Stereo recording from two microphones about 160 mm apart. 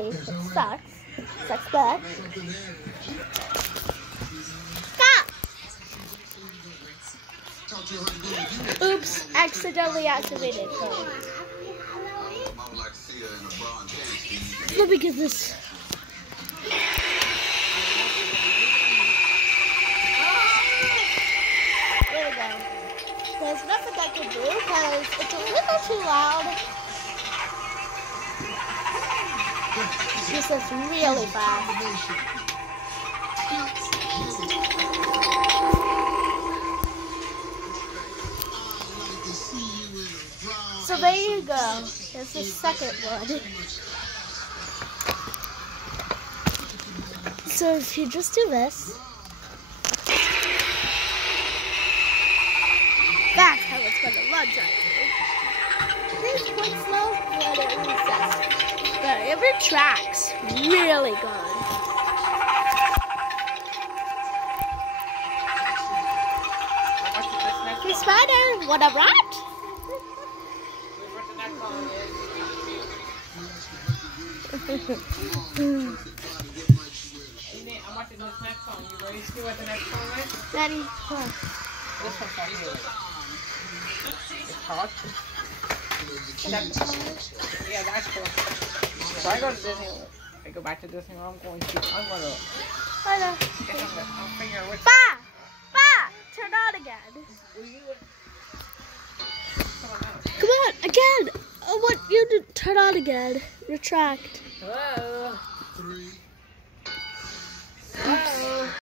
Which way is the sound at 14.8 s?
60° right (ahead or behind).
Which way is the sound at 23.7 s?
35° right (ahead or behind).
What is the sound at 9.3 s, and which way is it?
A woman's voice, 15° right (ahead or behind).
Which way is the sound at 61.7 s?
30° left (ahead or behind).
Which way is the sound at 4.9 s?
90° right.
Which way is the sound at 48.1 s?
50° right (ahead or behind).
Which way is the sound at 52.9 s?
35° left (ahead or behind).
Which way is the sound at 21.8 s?
10° left (ahead or behind).